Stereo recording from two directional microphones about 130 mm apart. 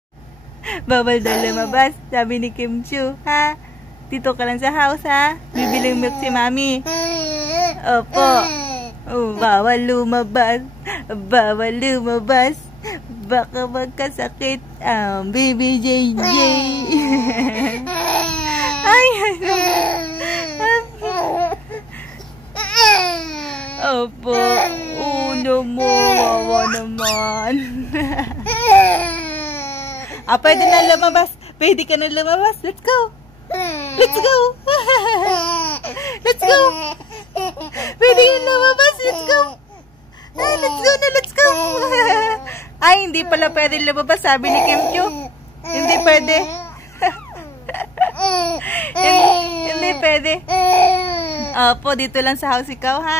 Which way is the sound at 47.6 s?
15° left (ahead or behind).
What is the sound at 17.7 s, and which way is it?
Baby cry, 10° left (ahead or behind).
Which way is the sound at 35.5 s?
15° left (ahead or behind).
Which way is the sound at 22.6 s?
5° left (ahead or behind).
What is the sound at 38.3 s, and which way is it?
Child singing, 40° left (ahead or behind).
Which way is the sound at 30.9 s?
50° left (ahead or behind).